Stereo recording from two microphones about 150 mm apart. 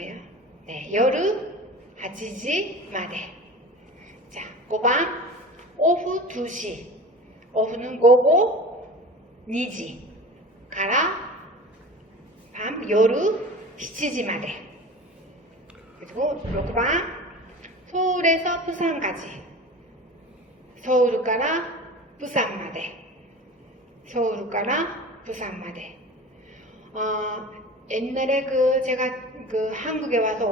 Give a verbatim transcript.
네,夜はちじまで. 자, 오 번 오후 두 시. 오후는 고고 이 지から밤夜しちじまで. 그리고 육 번 서울에서 부산까지. 서울から부산まで. 서울から부산まで. 어, 옛날에 그 제가 그 한국에 와서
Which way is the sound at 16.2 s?
55° right (ahead or behind).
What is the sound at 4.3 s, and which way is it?
A woman's voice, 55° right (ahead or behind).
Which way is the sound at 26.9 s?
55° right (ahead or behind).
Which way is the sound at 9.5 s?
55° right (ahead or behind).